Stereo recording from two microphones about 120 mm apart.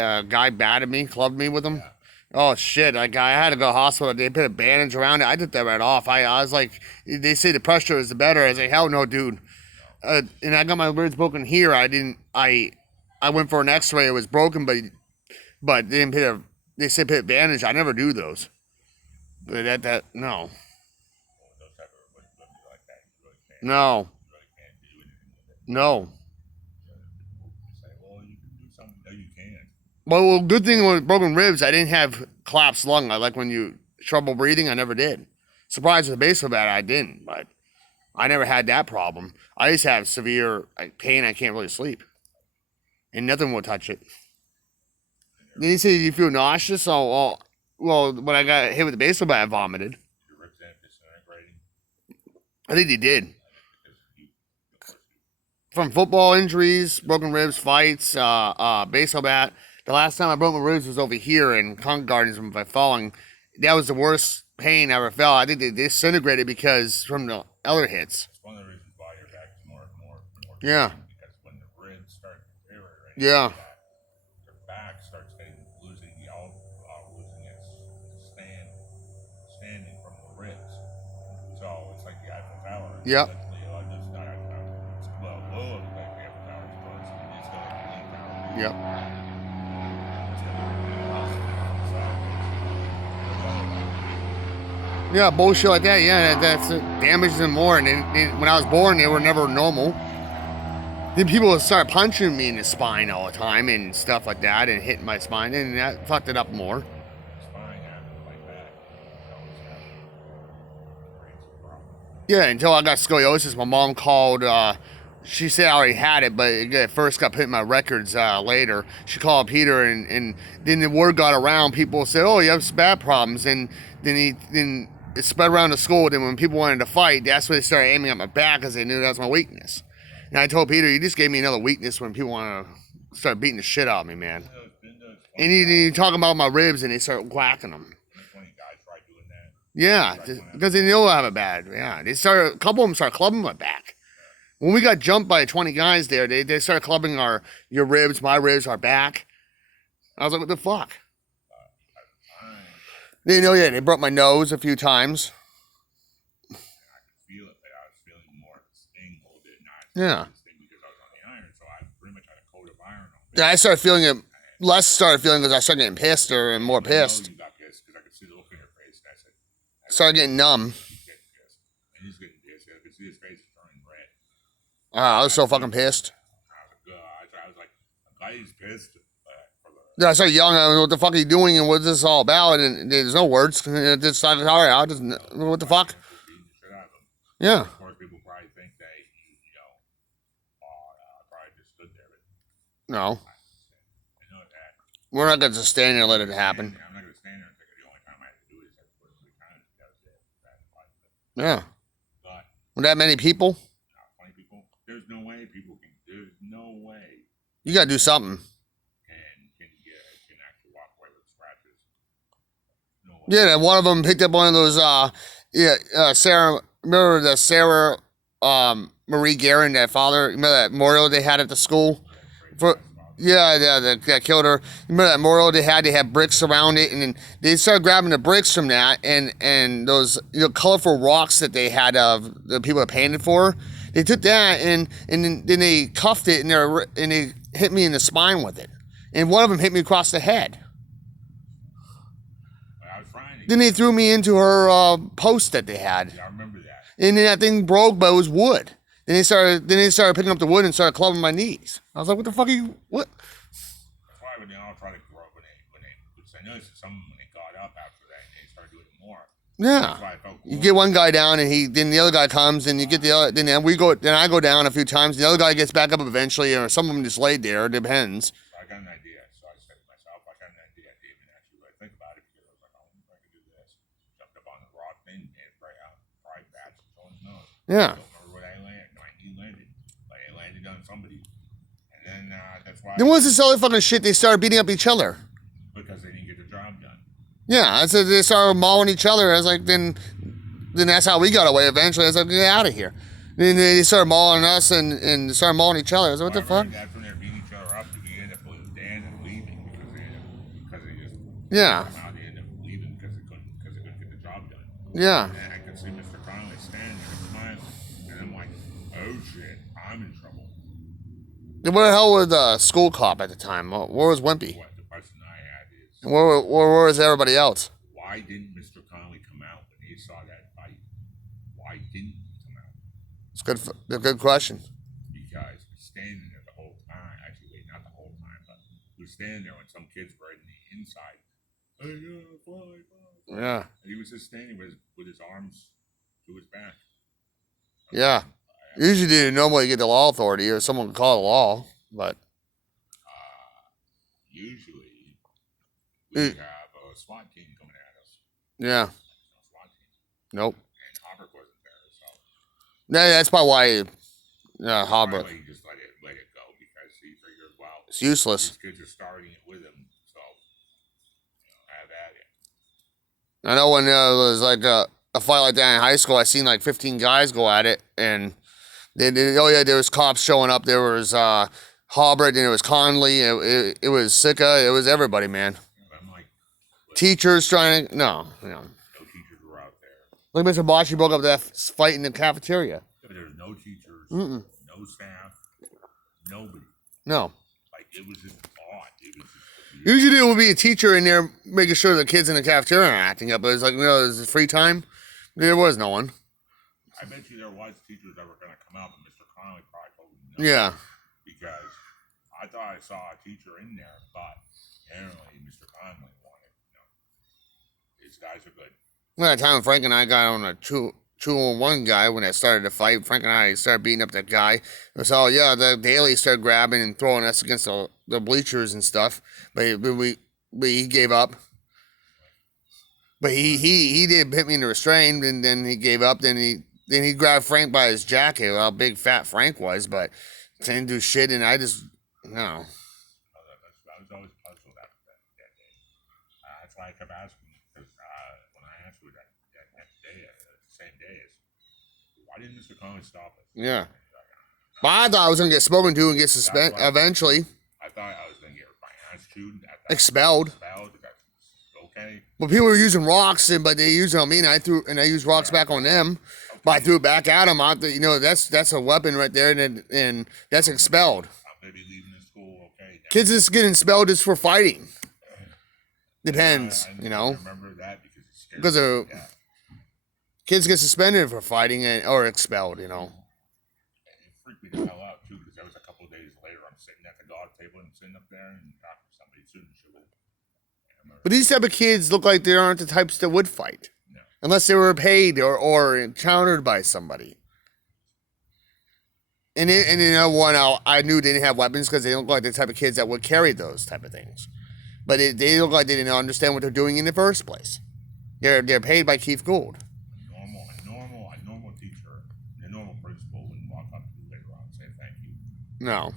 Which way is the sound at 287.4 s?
5° right (ahead or behind).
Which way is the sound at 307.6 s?
5° left (ahead or behind).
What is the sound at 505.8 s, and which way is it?
Speech, 25° right (ahead or behind).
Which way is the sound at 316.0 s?
Centre (ahead or behind).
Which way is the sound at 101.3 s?
10° right (ahead or behind).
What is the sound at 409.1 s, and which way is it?
Speech, 25° right (ahead or behind).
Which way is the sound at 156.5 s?
5° right (ahead or behind).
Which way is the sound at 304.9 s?
10° right (ahead or behind).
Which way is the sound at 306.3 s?
30° left (ahead or behind).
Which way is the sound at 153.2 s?
10° right (ahead or behind).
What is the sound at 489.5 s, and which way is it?
Speech, 20° right (ahead or behind).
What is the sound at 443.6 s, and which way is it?
Speech, 30° right (ahead or behind).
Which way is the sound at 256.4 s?
35° left (ahead or behind).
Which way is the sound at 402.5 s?
35° left (ahead or behind).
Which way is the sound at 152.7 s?
Centre (ahead or behind).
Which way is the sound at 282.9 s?
Centre (ahead or behind).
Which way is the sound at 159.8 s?
10° right (ahead or behind).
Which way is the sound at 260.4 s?
10° right (ahead or behind).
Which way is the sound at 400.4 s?
15° right (ahead or behind).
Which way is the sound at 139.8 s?
10° right (ahead or behind).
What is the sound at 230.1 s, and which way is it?
Speech, centre (ahead or behind).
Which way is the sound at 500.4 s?
15° right (ahead or behind).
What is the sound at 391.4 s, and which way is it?
Speech, 15° right (ahead or behind).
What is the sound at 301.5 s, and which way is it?
Speech, 5° right (ahead or behind).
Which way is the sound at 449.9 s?
25° right (ahead or behind).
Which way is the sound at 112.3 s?
15° right (ahead or behind).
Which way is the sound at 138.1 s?
10° right (ahead or behind).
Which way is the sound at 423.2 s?
25° right (ahead or behind).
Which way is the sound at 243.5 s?
5° right (ahead or behind).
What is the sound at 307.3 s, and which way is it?
Spray, 25° left (ahead or behind).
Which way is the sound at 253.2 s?
Centre (ahead or behind).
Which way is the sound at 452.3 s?
25° right (ahead or behind).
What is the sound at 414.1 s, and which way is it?
A man's voice, 20° right (ahead or behind).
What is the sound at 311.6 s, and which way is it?
Speech, centre (ahead or behind).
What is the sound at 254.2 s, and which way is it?
Speech, 35° left (ahead or behind).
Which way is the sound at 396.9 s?
15° right (ahead or behind).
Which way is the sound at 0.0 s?
15° right (ahead or behind).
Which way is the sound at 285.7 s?
30° left (ahead or behind).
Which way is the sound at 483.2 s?
10° right (ahead or behind).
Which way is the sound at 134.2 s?
20° right (ahead or behind).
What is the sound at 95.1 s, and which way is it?
Speech, 15° right (ahead or behind).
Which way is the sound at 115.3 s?
10° right (ahead or behind).